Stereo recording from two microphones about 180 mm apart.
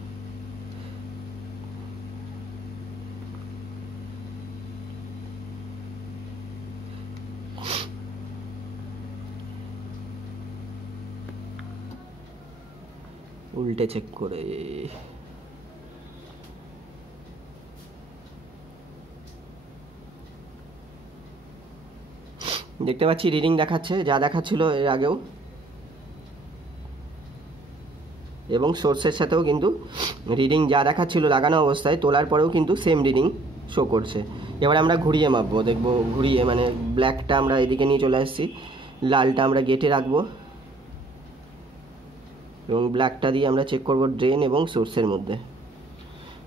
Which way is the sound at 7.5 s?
30° right (ahead or behind).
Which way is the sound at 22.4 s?
30° right (ahead or behind).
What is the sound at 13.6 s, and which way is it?
Speech, 35° right (ahead or behind).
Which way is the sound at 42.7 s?
30° right (ahead or behind).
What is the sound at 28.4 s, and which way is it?
Speech, 25° right (ahead or behind).